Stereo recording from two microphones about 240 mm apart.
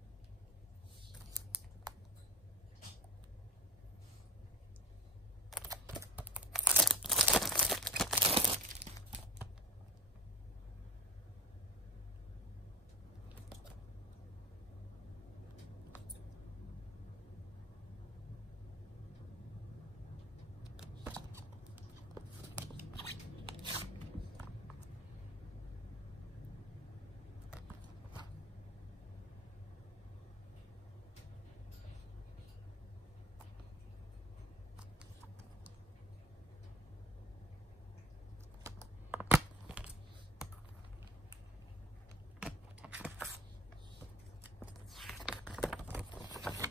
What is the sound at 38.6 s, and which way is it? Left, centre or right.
Crumpling, centre.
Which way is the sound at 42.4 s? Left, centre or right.
Centre.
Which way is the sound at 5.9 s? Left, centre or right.
Centre.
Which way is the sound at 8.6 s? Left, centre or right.
Right.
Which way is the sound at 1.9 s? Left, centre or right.
Centre.